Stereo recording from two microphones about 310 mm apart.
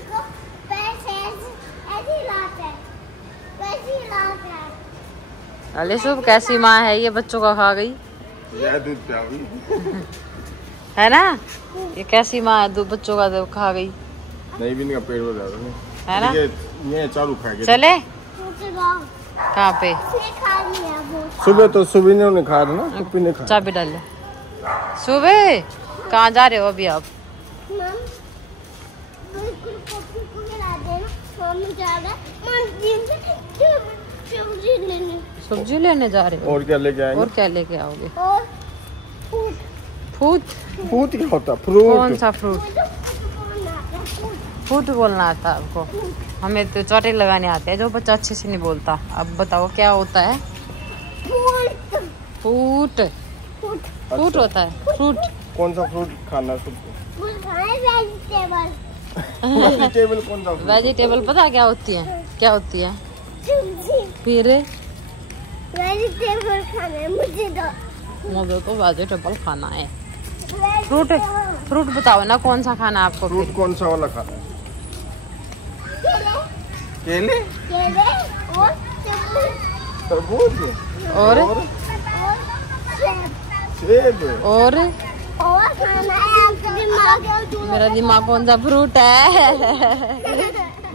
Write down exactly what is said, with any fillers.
अले शुभ कैसी माँ है ये, बच्चों का खा गई है ना। ये कैसी माँ है, दो बच्चों का खा गई। नहीं भी नहीं, पेट में है ना। ये, ये चालू खा गए। चले कहाँ पे? सुबह तो सुबह ने उन्हें खा रहे ना, कुप्पी ने खा। चाबी डाल ले। सुबह कहाँ जा रहे हो अभी आप? सब्जी लेने जा रहे हो। और क्या लेके आएंगे? और क्या लेके आओगे? फ्रूट। फ्रूट क्या होता? फ्रूट। कौन सा फ्रूट? फ्रूट बोलना आता आपको? हमें तो चोटे लगाने आते हैं, जो बच्चा अच्छे से नहीं बोलता। अब बताओ क्या होता है? फ्रूट। फ्रूट होता है। फ्रूट कौन सा फ्रूट खाना? वेजिटेबल। वेजिटेबल कौन सा? वेजिटेबल पता क्या होती है? क्या होती है? फिर वेजिटेबल खाना है मुझे तो। मुझे तो वेजिटेबल खाना है। फ्रूट फ्रूट बताओ ना, कौन सा खाना आपको? फ्रूट कौन सा वाला खाना है? केले। केले और तरबूज और और सेब और और खाना है। मेरा दिमाग कौन सा फ्रूट है?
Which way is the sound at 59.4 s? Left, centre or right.
Centre.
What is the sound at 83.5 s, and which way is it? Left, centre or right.
Vehicle, left.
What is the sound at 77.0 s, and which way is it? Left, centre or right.
Speech, centre.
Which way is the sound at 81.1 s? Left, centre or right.
Centre.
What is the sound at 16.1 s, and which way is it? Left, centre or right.
Speech, centre.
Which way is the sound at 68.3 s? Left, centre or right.
Centre.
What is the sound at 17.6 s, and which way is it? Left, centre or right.
Speech, centre.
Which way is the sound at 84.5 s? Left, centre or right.
Centre.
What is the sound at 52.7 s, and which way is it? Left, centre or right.
Speech, centre.